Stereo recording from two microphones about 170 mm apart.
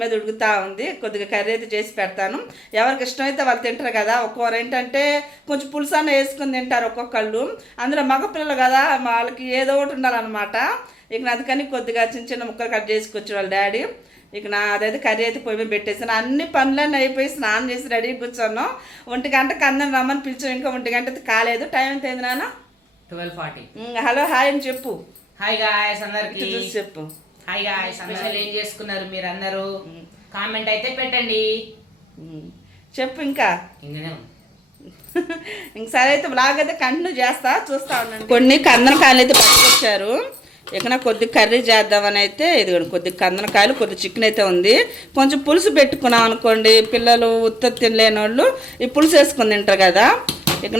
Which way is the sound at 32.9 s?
5° left (ahead or behind).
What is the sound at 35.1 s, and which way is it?
Speech, 5° left (ahead or behind).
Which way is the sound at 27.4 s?
15° right (ahead or behind).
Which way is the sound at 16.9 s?
Centre (ahead or behind).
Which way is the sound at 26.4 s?
5° left (ahead or behind).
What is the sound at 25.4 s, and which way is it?
A woman's voice, 15° right (ahead or behind).